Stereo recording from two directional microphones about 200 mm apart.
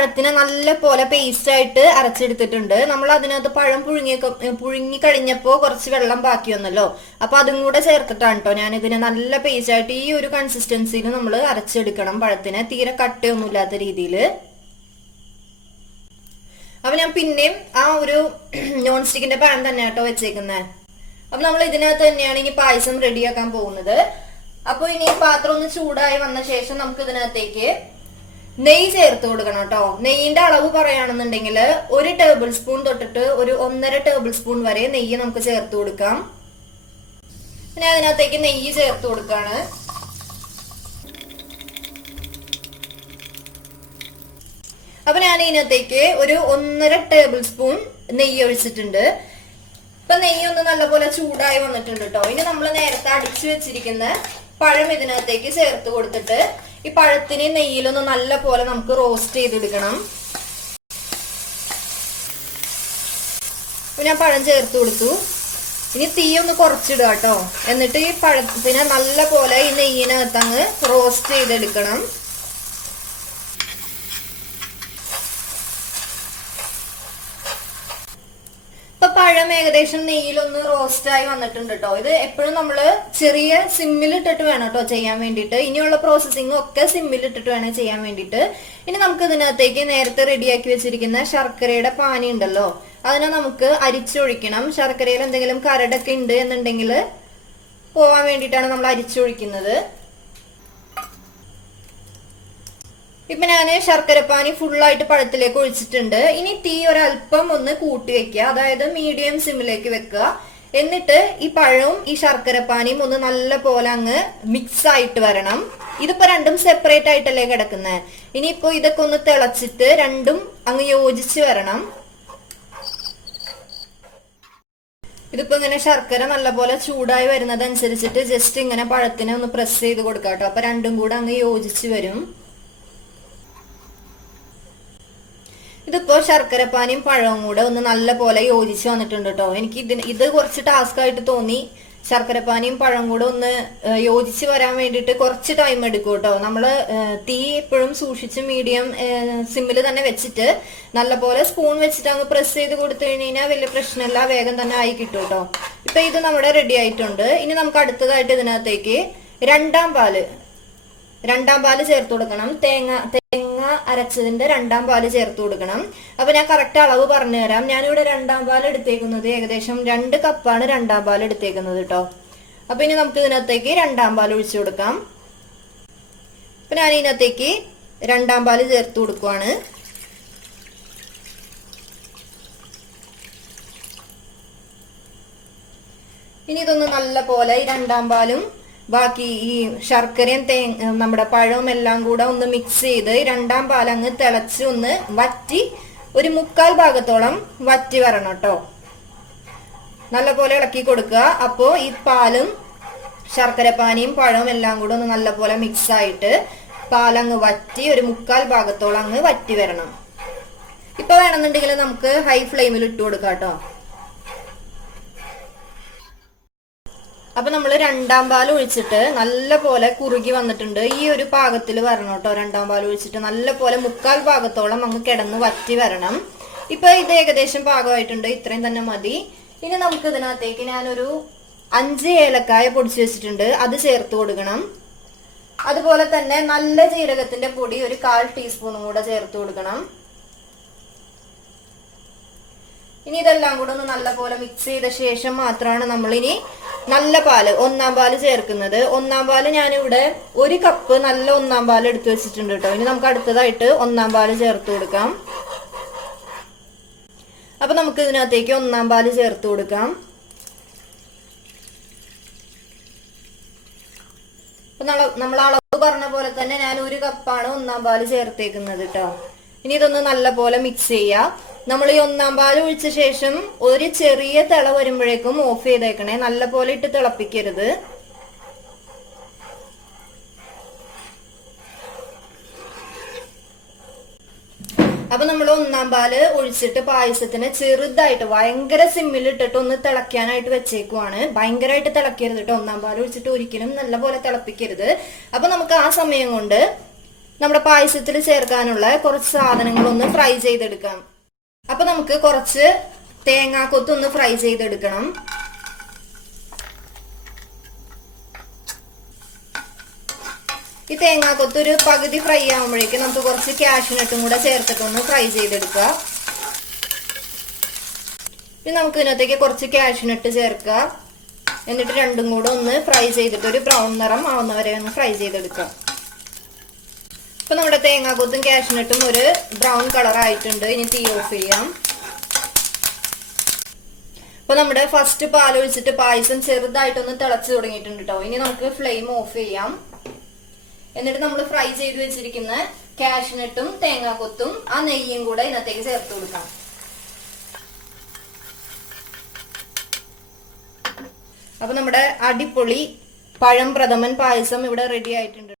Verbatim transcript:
പഴത്തിന് നല്ല പോലെ പേസ്റ്റ് ആയിട്ട് അരച്ചെടുത്തിട്ടുണ്ട്. നമ്മൾ അതിനകത്ത് പഴം പുഴുങ്ങി പുഴുങ്ങി കഴിഞ്ഞപ്പോൾ കുറച്ച് വെള്ളം ബാക്കി വന്നല്ലോ, അപ്പൊ അതും കൂടെ ചേർത്തിട്ടാണ് കേട്ടോ ഞാൻ ഇതിനെ നല്ല പേസ്റ്റ് ആയിട്ട് ഈ ഒരു കൺസിസ്റ്റൻസിയിൽ നമ്മൾ അരച്ചെടുക്കണം. പഴത്തിന് തീരെ കട്ടയൊന്നും ഇല്ലാത്ത രീതിയിൽ. അപ്പൊ ഞാൻ പിന്നെയും ആ ഒരു നോൺ സ്റ്റിക്കിന്റെ പാൻ തന്നെ കേട്ടോ വെച്ചേക്കുന്നത്. അപ്പൊ നമ്മൾ ഇതിനകത്ത് തന്നെയാണ് ഇനി പായസം റെഡിയാക്കാൻ പോകുന്നത്. അപ്പൊ ഇനി പാത്രം ഒന്ന് ചൂടായി വന്ന ശേഷം നമുക്ക് ഇതിനകത്തേക്ക് നെയ്യ് ചേർത്ത് കൊടുക്കണം കേട്ടോ. നെയ്യിന്റെ അളവ് പറയുകയാണെന്നുണ്ടെങ്കിൽ ഒരു ടേബിൾ സ്പൂൺ തൊട്ടിട്ട് ഒരു ഒന്നര ടേബിൾ സ്പൂൺ വരെ നെയ്യ് നമുക്ക് ചേർത്ത് കൊടുക്കാം. പിന്നെ അതിനകത്തേക്ക് നെയ്യ് ചേർത്ത് കൊടുക്കാണ്. അപ്പൊ ഞാൻ ഇതിനകത്തേക്ക് ഒരു ഒന്നര ടേബിൾ സ്പൂൺ നെയ്യ് ഒഴിച്ചിട്ടുണ്ട്. ഇപ്പൊ നെയ്യ് ഒന്ന് നല്ലപോലെ ചൂടായി വന്നിട്ടുണ്ട് കേട്ടോ. ഇനി നമ്മൾ നേരത്തെ അടിച്ചു വെച്ചിരിക്കുന്ന പഴം ഇതിനകത്തേക്ക് ചേർത്ത് കൊടുത്തിട്ട് ഈ പഴത്തിന് നെയ്യിലൊന്ന് നല്ല പോലെ നമുക്ക് റോസ്റ്റ് ചെയ്തെടുക്കണം. ഞാൻ പഴം ചേർത്ത് കൊടുത്തു. ഇനി തീ ഒന്ന് കുറച്ചിടുക കേട്ടോ. എന്നിട്ട് ഈ പഴത്തിനെ നല്ല പോലെ ഈ നെയ്യിനകത്ത് അങ്ങ് റോസ്റ്റ് ചെയ്തെടുക്കണം. ഇപ്പൊ പഴം ഏകദേശം നെയ്യിലൊന്ന് റോസ്റ്റായി വന്നിട്ടുണ്ട് കേട്ടോ. ഇത് എപ്പോഴും നമ്മള് ചെറിയ സിമ്മിൽ ഇട്ടിട്ട് വേണം കേട്ടോ ചെയ്യാൻ വേണ്ടിയിട്ട്. ഇനിയുള്ള പ്രോസസ്സിംഗ് ഒക്കെ സിമ്മിൽ ഇട്ടിട്ട് വേണം ചെയ്യാൻ വേണ്ടിയിട്ട്. ഇനി നമുക്ക് ഇതിനകത്തേക്ക് നേരത്തെ റെഡിയാക്കി വെച്ചിരിക്കുന്ന ശർക്കരയുടെ പാനി ഉണ്ടല്ലോ, അതിനെ നമുക്ക് അരിച്ചൊഴിക്കണം. ശർക്കരയിൽ എന്തെങ്കിലും കരടൊക്കെ ഉണ്ട് എന്നുണ്ടെങ്കിൽ പോവാൻ വേണ്ടിയിട്ടാണ് നമ്മൾ അരിച്ചൊഴിക്കുന്നത്. ഇപ്പൊ ഞാന് ശർക്കരപ്പാനി ഫുള്ളായിട്ട് പഴത്തിലേക്ക് ഒഴിച്ചിട്ടുണ്ട്. ഇനി തീ ഒരല്പം ഒന്ന് കൂട്ടി വെക്കുക, അതായത് മീഡിയം സിമ്മിലേക്ക് വെക്കുക. എന്നിട്ട് ഈ പഴവും ഈ ശർക്കരപ്പാനിയും ഒന്ന് നല്ല പോലെ അങ്ങ് മിക്സ് ആയിട്ട് വരണം. ഇതിപ്പോ രണ്ടും സെപ്പറേറ്റ് ആയിട്ടല്ലേ കിടക്കുന്നത്. ഇനിയിപ്പോ ഇതൊക്കെ ഒന്ന് തിളച്ചിട്ട് രണ്ടും അങ്ങ് യോജിച്ച് വരണം. ഇതിപ്പോ ഇങ്ങനെ ശർക്കര നല്ലപോലെ ചൂടായി വരുന്നതനുസരിച്ചിട്ട് ജസ്റ്റ് ഇങ്ങനെ പഴത്തിനെ ഒന്ന് പ്രസ് ചെയ്ത് കൊടുക്കാം കേട്ടോ. അപ്പൊ രണ്ടും കൂടെ അങ്ങ് യോജിച്ച് വരും. ഇതിപ്പോ ശർക്കരപ്പാനിയും പഴവും കൂടെ ഒന്ന് നല്ല പോലെ യോജിച്ച് വന്നിട്ടുണ്ട് കേട്ടോ. എനിക്ക് ഇതിന് ഇത് കുറച്ച് ടാസ്ക് ആയിട്ട് തോന്നി. ശർക്കരപ്പാനിയും പഴവും കൂടെ ഒന്ന് യോജിച്ച് വരാൻ വേണ്ടിയിട്ട് കുറച്ച് ടൈം എടുക്കും കേട്ടോ. നമ്മള് തീ എപ്പോഴും സൂക്ഷിച്ച് മീഡിയം സിമ്മിൽ തന്നെ വെച്ചിട്ട് നല്ല പോലെ സ്പൂൺ വെച്ചിട്ട് അങ്ങ് പ്രസ് ചെയ്ത് കൊടുത്തു കഴിഞ്ഞാൽ വലിയ പ്രശ്നമില്ല, വേഗം തന്നെ ആയി കിട്ടും കേട്ടോ. ഇപ്പൊ ഇത് നമ്മുടെ റെഡി ആയിട്ടുണ്ട്. ഇനി നമുക്ക് അടുത്തതായിട്ട് ഇതിനകത്തേക്ക് രണ്ടാം പാല് രണ്ടാം പാല് ചേർത്ത് കൊടുക്കണം. തേങ്ങ തേങ്ങ അരച്ചതിന്റെ രണ്ടാം പാല് ചേർത്ത് കൊടുക്കണം. അപ്പൊ ഞാൻ കറക്റ്റ് അളവ് പറഞ്ഞു തരാം. ഞാനിവിടെ രണ്ടാം പാൽ എടുത്തേക്കുന്നത് ഏകദേശം രണ്ട് കപ്പാണ് രണ്ടാം പാൽ എടുത്തേക്കുന്നത് കേട്ടോ. അപ്പൊ ഇനി നമുക്ക് ഇതിനകത്തേക്ക് രണ്ടാം പാൽ ഒഴിച്ചു കൊടുക്കാം. അപ്പൊ ഞാൻ ഇതിനകത്തേക്ക് രണ്ടാം പാല് ചേർത്ത് കൊടുക്കുവാണ്. ഇനി ഇതൊന്ന് നല്ല പോലെ ഈ രണ്ടാം പാലും ബാക്കി ഈ ശർക്കരയും തേ നമ്മുടെ പഴവും എല്ലാം കൂടെ ഒന്ന് മിക്സ് ചെയ്ത് രണ്ടാം പാൽ അങ്ങ് തിളച്ച് ഒന്ന് വറ്റി ഒരു മുക്കാൽ ഭാഗത്തോളം വറ്റി വരണം കേട്ടോ. നല്ല പോലെ ഇളക്കി കൊടുക്കുക. അപ്പോ ഈ പാലും ശർക്കരപ്പാനിയും പഴവും എല്ലാം കൂടെ ഒന്ന് നല്ല പോലെ മിക്സ് ആയിട്ട് പാലങ്ങ് വറ്റി ഒരു മുക്കാൽ ഭാഗത്തോളം അങ്ങ് വറ്റി വരണം. ഇപ്പൊ വേണമെന്നുണ്ടെങ്കിൽ നമുക്ക് ഹൈ ഫ്ലെയിമിൽ ഇട്ട് കൊടുക്കാം കേട്ടോ. അപ്പൊ നമ്മൾ രണ്ടാം പാൽ ഒഴിച്ചിട്ട് നല്ല പോലെ കുറുകി വന്നിട്ടുണ്ട്. ഈ ഒരു പാകത്തിൽ വരണം കേട്ടോ. രണ്ടാം പാൽ ഒഴിച്ചിട്ട് നല്ല പോലെ മുക്കാൽ ഭാഗത്തോളം അങ്ങ് കിടന്ന് വറ്റി വരണം. ഇപ്പൊ ഇത് ഏകദേശം പാകമായിട്ടുണ്ട്. ഇത്രയും തന്നെ മതി. ഇനി നമുക്ക് ഇതിനകത്തേക്ക് ഞാനൊരു അഞ്ച് ഏലക്കായ പൊടിച്ചു വെച്ചിട്ടുണ്ട്, അത് ചേർത്ത് കൊടുക്കണം. അതുപോലെ തന്നെ നല്ല ജീരകത്തിന്റെ പൊടി ഒരു കാൽ ടീസ്പൂണും കൂടെ ചേർത്ത് കൊടുക്കണം. ഇനി ഇതെല്ലാം കൂടെ ഒന്ന് നല്ല പോലെ മിക്സ് ചെയ്ത ശേഷം മാത്രമാണ് നമ്മൾ ഇനി നല്ല പാല് ഒന്നാം പാല് ചേർക്കുന്നത്. ഒന്നാം പാല് ഞാനിവിടെ ഒരു കപ്പ് നല്ല ഒന്നാം പാല് എടുത്തു വെച്ചിട്ടുണ്ട് കേട്ടോ. ഇനി നമുക്ക് അടുത്തതായിട്ട് ഒന്നാം പാല് ചേർത്ത് കൊടുക്കാം. അപ്പൊ നമുക്ക് ഇതിനകത്തേക്ക് ഒന്നാം പാല് ചേർത്ത് കൊടുക്കാം. നമ്മൾ അളവ് പറഞ്ഞ പോലെ തന്നെ ഞാൻ ഒരു കപ്പാണ് ഒന്നാം പാല് ചേർത്തേക്കുന്നത് കേട്ടോ. ഇനി ഇതൊന്ന് നല്ല പോലെ മിക്സ് ചെയ്യാം. നമ്മൾ ഈ ഒന്നാം പാല് ഒഴിച്ച ശേഷം ഒരു ചെറിയ തിള വരുമ്പോഴേക്കും ഓഫ് ചെയ്തേക്കണേ. നല്ല പോലെ ഇട്ട് തിളപ്പിക്കരുത്. അപ്പൊ നമ്മൾ ഒന്നാം പാല് ഒഴിച്ചിട്ട് പായസത്തിന് ചെറുതായിട്ട് ഭയങ്കര സിമ്മിൽ ഇട്ടിട്ട് ഒന്ന് തിളയ്ക്കാനായിട്ട് വെച്ചേക്കുവാണ്. ഭയങ്കരമായിട്ട് തിളക്കരുത് കേട്ടോ. ഒന്നാം പാല് ഒഴിച്ചിട്ട് ഒരിക്കലും നല്ല പോലെ തിളപ്പിക്കരുത്. അപ്പൊ നമുക്ക് ആ സമയം കൊണ്ട് നമ്മുടെ പായസത്തിൽ ചേർക്കാനുള്ള കുറച്ച് സാധനങ്ങളൊന്ന് ഫ്രൈ ചെയ്തെടുക്കാം. അപ്പൊ നമുക്ക് കുറച്ച് തേങ്ങാക്കൊത്തൊന്ന് ഫ്രൈ ചെയ്തെടുക്കണം. ഈ തേങ്ങാക്കൊത്ത് ഒരു പകുതി ഫ്രൈ ആകുമ്പോഴേക്കും നമുക്ക് കുറച്ച് കാഷ്യൂനട്ടും കൂടെ ചേർത്തിട്ടൊന്ന് ഫ്രൈ ചെയ്തെടുക്കുക. പിന്നെ നമുക്ക് ഇതിനകത്തേക്ക് കുറച്ച് കാഷ്യൂനട്ട് ചേർക്കുക. എന്നിട്ട് രണ്ടും കൂടെ ഒന്ന് ഫ്രൈ ചെയ്തിട്ട് ഒരു ബ്രൗൺ നിറം ആവുന്നവരെ ഒന്ന് ഫ്രൈ ചെയ്തെടുക്കുക. ഇപ്പൊ നമ്മുടെ തേങ്ങാക്കൊത്തും കാഷ്യൂനട്ടും ഒരു ബ്രൗൺ കളർ ആയിട്ടുണ്ട്. ഇനി തീ ഓഫ് ചെയ്യാം. അപ്പൊ നമ്മുടെ ഫസ്റ്റ് പാൽ ഒഴിച്ചിട്ട് പായസം ചെറുതായിട്ടൊന്ന് തിളച്ചു തുടങ്ങിയിട്ടുണ്ട് കേട്ടോ. ഇനി നമുക്ക് ഫ്ലെയിം ഓഫ് ചെയ്യാം. എന്നിട്ട് നമ്മൾ ഫ്രൈ ചെയ്ത് വെച്ചിരിക്കുന്ന കാഷ്യൂനട്ടും തേങ്ങാക്കൊത്തും ആ നെയ്യും കൂടെ ഇതിനകത്തേക്ക് ചേർത്ത് കൊടുക്കാം. അപ്പൊ നമ്മുടെ അടിപൊളി പഴം പ്രഥമൻ പായസം ഇവിടെ റെഡി ആയിട്ടുണ്ട്.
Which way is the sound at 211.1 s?
40° left (ahead or behind).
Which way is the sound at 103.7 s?
35° left (ahead or behind).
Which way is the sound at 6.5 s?
35° left (ahead or behind).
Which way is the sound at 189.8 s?
40° left (ahead or behind).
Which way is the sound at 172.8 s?
40° left (ahead or behind).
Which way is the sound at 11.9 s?
35° left (ahead or behind).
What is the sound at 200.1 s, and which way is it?
A woman's voice, 40° left (ahead or behind).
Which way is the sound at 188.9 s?
40° left (ahead or behind).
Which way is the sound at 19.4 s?
40° left (ahead or behind).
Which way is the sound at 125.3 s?
40° left (ahead or behind).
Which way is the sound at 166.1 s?
40° left (ahead or behind).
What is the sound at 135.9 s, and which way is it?
Speech, 40° left (ahead or behind).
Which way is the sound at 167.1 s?
40° left (ahead or behind).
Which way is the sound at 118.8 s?
40° left (ahead or behind).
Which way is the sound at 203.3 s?
40° left (ahead or behind).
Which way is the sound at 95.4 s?
40° left (ahead or behind).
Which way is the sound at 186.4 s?
45° left (ahead or behind).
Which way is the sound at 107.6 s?
40° left (ahead or behind).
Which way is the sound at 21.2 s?
40° left (ahead or behind).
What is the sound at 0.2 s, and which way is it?
A woman's voice, 30° left (ahead or behind).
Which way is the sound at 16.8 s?
40° left (ahead or behind).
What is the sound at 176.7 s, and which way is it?
Speech, 40° left (ahead or behind).